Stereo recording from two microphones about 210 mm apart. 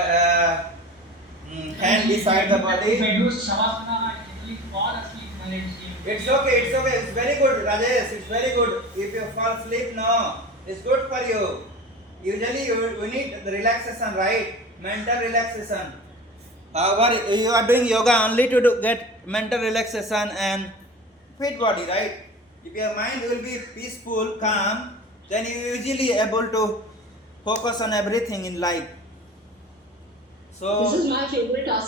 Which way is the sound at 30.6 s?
30° left (ahead or behind).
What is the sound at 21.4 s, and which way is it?
A man's voice, 25° left (ahead or behind).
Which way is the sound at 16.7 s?
30° right (ahead or behind).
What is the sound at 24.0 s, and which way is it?
A man's voice, 40° left (ahead or behind).